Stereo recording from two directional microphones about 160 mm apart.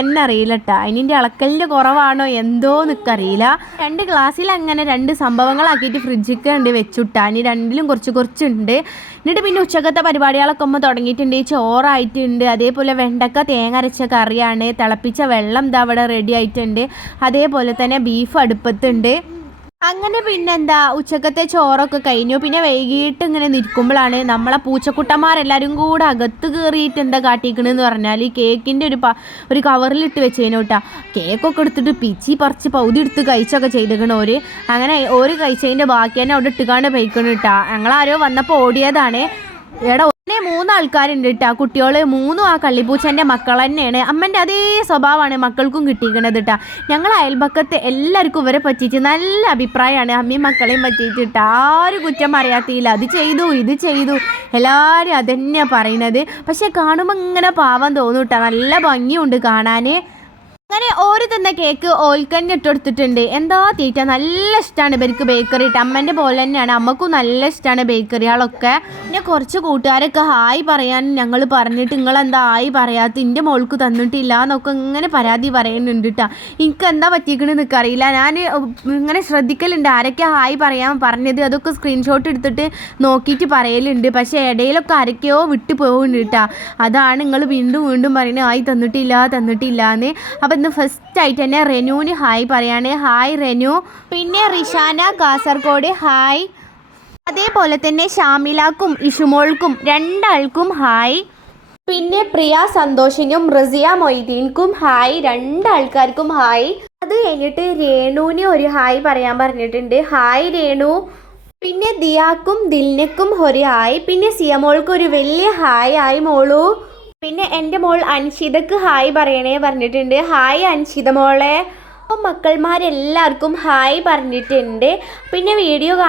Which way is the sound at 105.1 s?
5° right (ahead or behind).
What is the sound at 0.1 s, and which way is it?
A woman's voice, 15° right (ahead or behind).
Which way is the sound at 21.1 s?
15° right (ahead or behind).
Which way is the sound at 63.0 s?
10° right (ahead or behind).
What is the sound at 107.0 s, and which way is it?
A child's voice, 20° right (ahead or behind).